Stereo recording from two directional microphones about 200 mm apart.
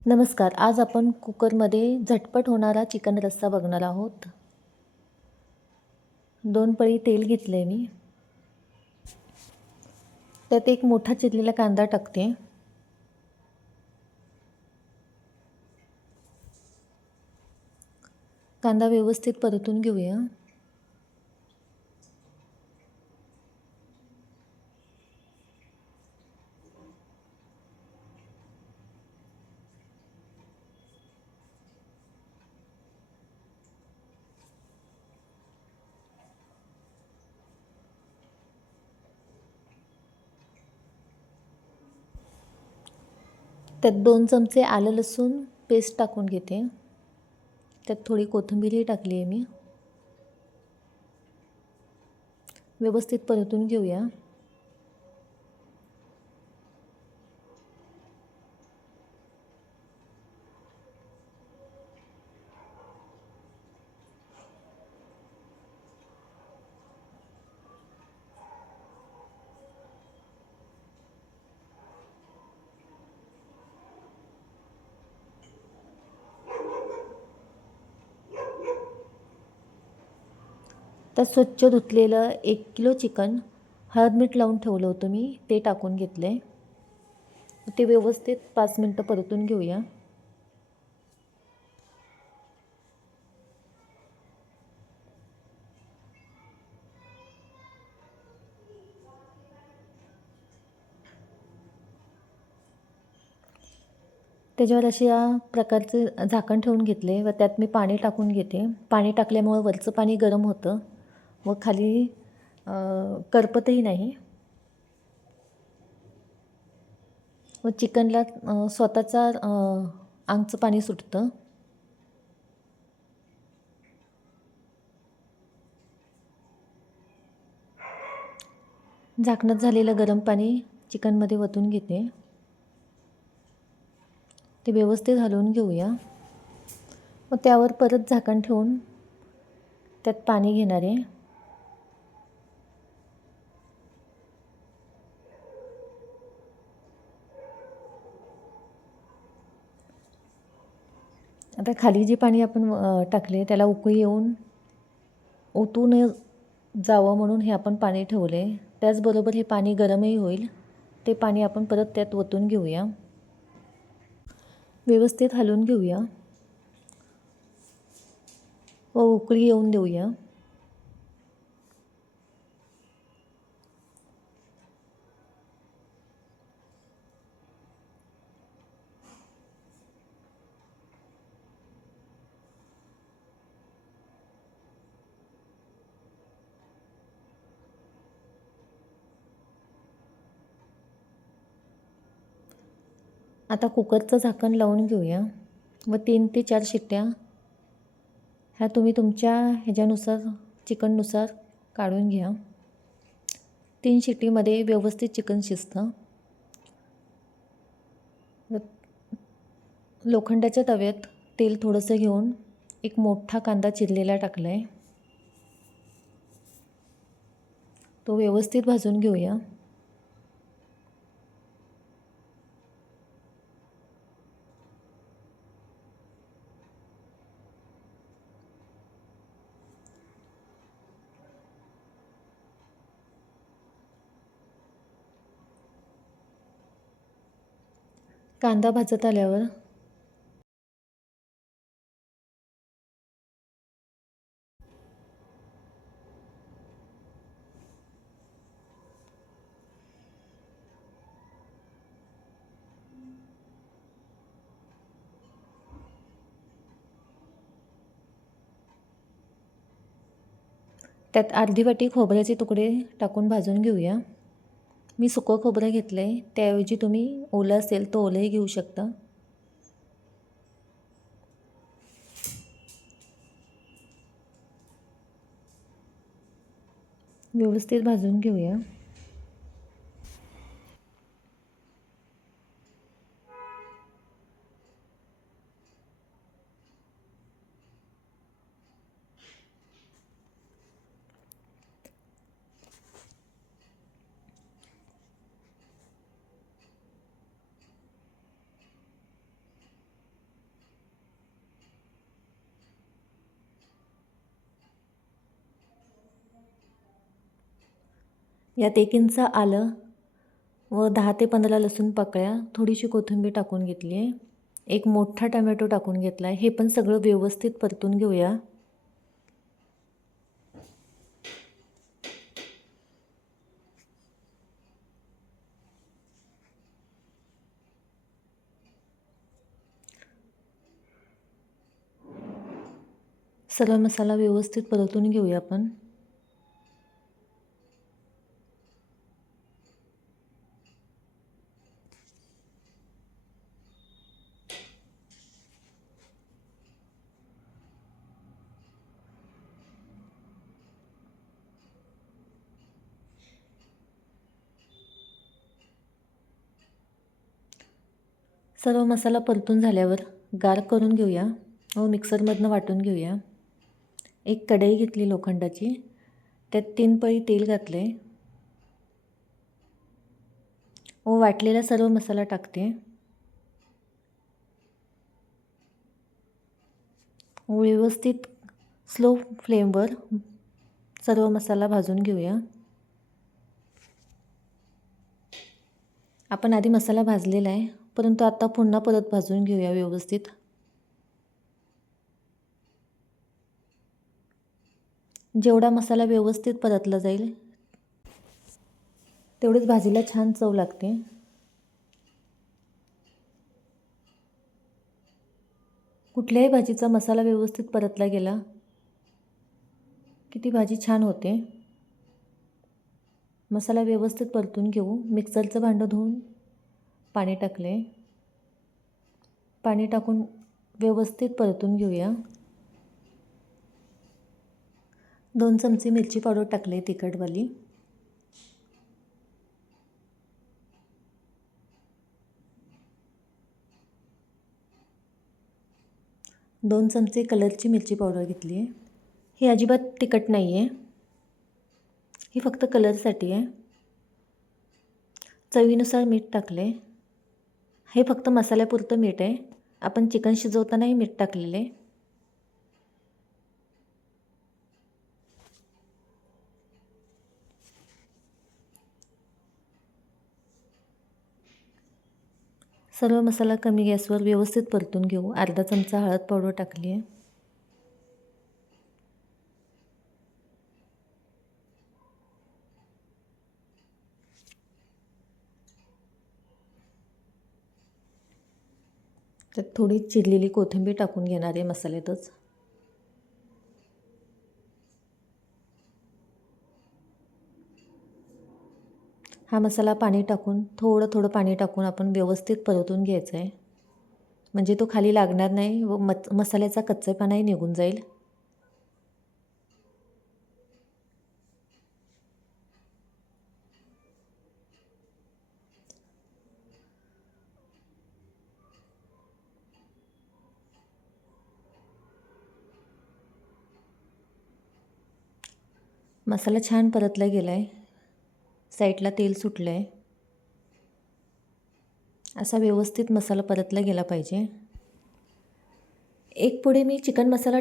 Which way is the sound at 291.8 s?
15° left (ahead or behind).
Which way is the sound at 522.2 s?
5° left (ahead or behind).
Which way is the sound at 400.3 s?
5° left (ahead or behind).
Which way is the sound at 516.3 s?
5° left (ahead or behind).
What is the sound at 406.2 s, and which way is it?
A woman's voice, 5° left (ahead or behind).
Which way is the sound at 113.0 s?
15° left (ahead or behind).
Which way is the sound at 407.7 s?
5° left (ahead or behind).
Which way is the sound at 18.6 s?
Centre (ahead or behind).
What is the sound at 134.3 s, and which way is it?
Speech, 5° left (ahead or behind).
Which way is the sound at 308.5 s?
15° left (ahead or behind).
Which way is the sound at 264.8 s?
Centre (ahead or behind).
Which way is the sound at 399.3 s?
10° left (ahead or behind).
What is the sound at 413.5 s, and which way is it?
A woman's voice, 5° left (ahead or behind).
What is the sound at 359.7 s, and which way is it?
A woman's voice, 5° left (ahead or behind).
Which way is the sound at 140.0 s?
10° left (ahead or behind).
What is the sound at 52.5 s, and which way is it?
A woman's voice, centre (ahead or behind).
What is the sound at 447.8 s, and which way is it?
A woman's voice, 5° left (ahead or behind).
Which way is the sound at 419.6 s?
5° left (ahead or behind).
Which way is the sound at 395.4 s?
5° left (ahead or behind).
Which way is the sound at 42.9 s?
10° left (ahead or behind).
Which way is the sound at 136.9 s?
15° left (ahead or behind).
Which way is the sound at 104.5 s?
10° left (ahead or behind).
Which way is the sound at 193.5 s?
10° left (ahead or behind).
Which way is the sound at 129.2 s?
5° left (ahead or behind).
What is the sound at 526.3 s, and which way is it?
A woman's voice, centre (ahead or behind).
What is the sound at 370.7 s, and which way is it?
A woman's voice, centre (ahead or behind).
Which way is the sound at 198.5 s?
5° left (ahead or behind).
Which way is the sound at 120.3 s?
Centre (ahead or behind).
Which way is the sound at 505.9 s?
10° left (ahead or behind).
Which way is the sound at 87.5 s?
5° left (ahead or behind).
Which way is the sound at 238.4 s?
5° left (ahead or behind).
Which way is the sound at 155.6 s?
5° left (ahead or behind).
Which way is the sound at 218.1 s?
5° left (ahead or behind).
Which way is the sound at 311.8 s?
5° left (ahead or behind).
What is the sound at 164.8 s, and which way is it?
A woman's voice, 10° left (ahead or behind).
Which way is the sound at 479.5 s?
15° left (ahead or behind).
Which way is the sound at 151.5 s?
10° left (ahead or behind).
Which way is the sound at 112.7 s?
Centre (ahead or behind).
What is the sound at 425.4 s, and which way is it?
A woman's voice, 10° left (ahead or behind).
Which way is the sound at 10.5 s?
15° left (ahead or behind).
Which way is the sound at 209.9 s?
Centre (ahead or behind).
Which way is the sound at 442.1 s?
5° left (ahead or behind).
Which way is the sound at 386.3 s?
5° left (ahead or behind).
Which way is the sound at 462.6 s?
Centre (ahead or behind).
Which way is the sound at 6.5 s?
5° left (ahead or behind).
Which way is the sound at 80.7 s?
10° left (ahead or behind).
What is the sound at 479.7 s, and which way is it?
A woman's voice, 15° left (ahead or behind).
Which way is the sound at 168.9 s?
5° left (ahead or behind).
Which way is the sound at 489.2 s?
5° left (ahead or behind).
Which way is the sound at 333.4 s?
5° left (ahead or behind).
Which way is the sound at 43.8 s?
10° left (ahead or behind).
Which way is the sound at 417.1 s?
Centre (ahead or behind).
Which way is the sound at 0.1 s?
10° left (ahead or behind).